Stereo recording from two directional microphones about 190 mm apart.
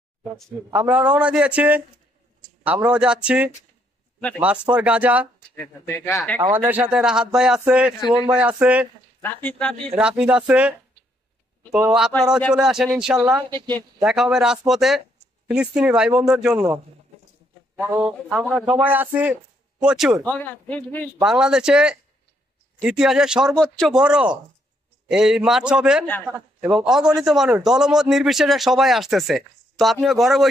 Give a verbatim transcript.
আমরা রওনা দিয়েছি, আমরাও যাচ্ছি মার্চ ফর গাজা। আমাদের সাথে রাহাত ভাই আছে, সুমন ভাই আছে, রাফিদ আছে। তো আপনারাও চলে আসেন, ইনশাল্লাহ দেখা হবে রাজপথে ফিলিস্তিনি ভাই বোনদের জন্য। তো আমরা সবাই আছি প্রচুর। বাংলাদেশে ইতিহাসে সর্বোচ্চ বড় এই মার্চ হবে এবং অগণিত মানুষ দলমত নির্বিশেষে সবাই আসতেছে। তো আপনিও ঘরে বসে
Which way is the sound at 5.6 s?
15° left (ahead or behind).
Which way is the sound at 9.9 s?
5° right (ahead or behind).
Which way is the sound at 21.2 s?
5° right (ahead or behind).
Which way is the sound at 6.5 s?
10° right (ahead or behind).